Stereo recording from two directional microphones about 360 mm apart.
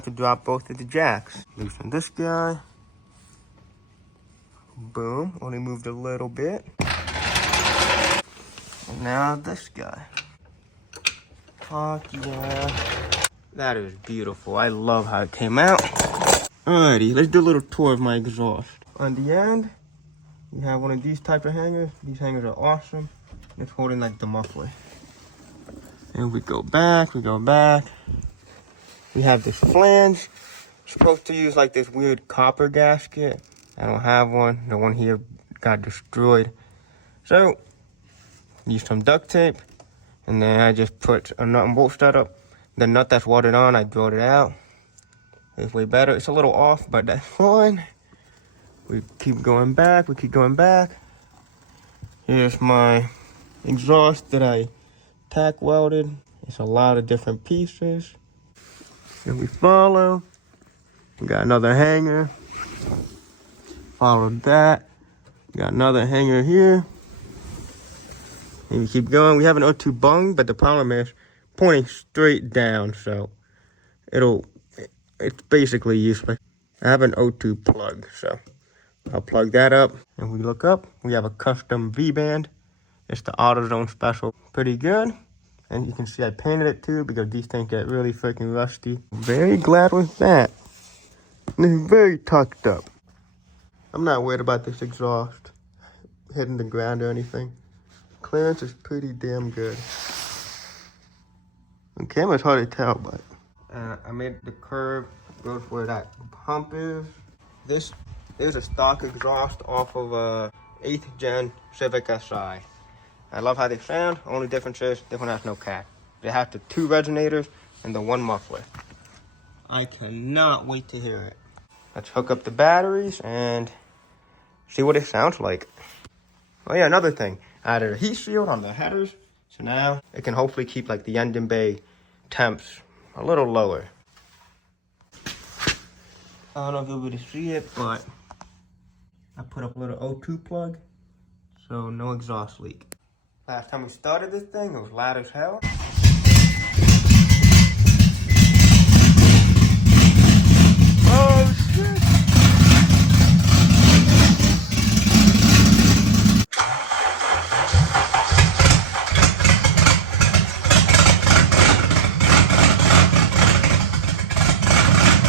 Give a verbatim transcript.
to drop both of the jacks. Loosen this guy. Boom. Only moved a little bit. And now this guy. Fuck yeah. That is beautiful. I love how it came out. Alrighty, let's do a little tour of my exhaust. On the end, you have one of these type of hangers. These hangers are awesome. It's holding like the muffler. And we go back, we go back. We have this flange. Supposed to use like this weird copper gasket. I don't have one. The one here got destroyed. So, use some duct tape. And then I just put a nut and bolt stud up. The nut that's welded on, I drilled it out. It's way better. It's a little off, but that's fine. We keep going back. We keep going back. Here's my exhaust that I tack welded. It's a lot of different pieces. And we follow. We got another hanger. Follow that. We got another hanger here. And we keep going. We have an O two bung, but the problem is pointing straight down, so it'll, it's basically useless. I have an O two plug, so I'll plug that up. And we look up, we have a custom V-band. It's the AutoZone special. Pretty good. And you can see I painted it too because these things get really freaking rusty. Very glad with that. And it's very tucked up. I'm not worried about this exhaust hitting the ground or anything. Clearance is pretty damn good. On camera it's hard to tell, but uh, I made the curve goes where that pump is. This is a stock exhaust off of a eighth gen Civic S I. I love how they sound. Only difference is this one has no cat. They have the two resonators and the one muffler. I cannot wait to hear it. Let's hook up the batteries and see what it sounds like. Oh yeah, another thing. I added a heat shield on the headers. So now it can hopefully keep like the engine bay temps a little lower. I don't know if you'll be able to see it, but I put up a little O two plug, so no exhaust leak. Last time we started this thing, it was loud as hell. Oh shit!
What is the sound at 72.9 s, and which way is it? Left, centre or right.
Speech, centre.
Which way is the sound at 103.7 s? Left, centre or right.
Centre.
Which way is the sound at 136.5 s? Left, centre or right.
Centre.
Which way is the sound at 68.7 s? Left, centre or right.
Right.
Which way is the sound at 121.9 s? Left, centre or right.
Centre.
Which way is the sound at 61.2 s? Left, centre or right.
Centre.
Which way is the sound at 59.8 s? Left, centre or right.
Right.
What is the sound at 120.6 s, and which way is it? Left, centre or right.
Speech, centre.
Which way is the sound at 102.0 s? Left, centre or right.
Centre.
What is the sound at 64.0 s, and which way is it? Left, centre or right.
Speech, right.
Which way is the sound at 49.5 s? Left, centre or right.
Right.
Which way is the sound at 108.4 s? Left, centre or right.
Centre.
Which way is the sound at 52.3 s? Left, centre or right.
Right.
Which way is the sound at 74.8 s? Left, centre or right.
Right.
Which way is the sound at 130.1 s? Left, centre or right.
Centre.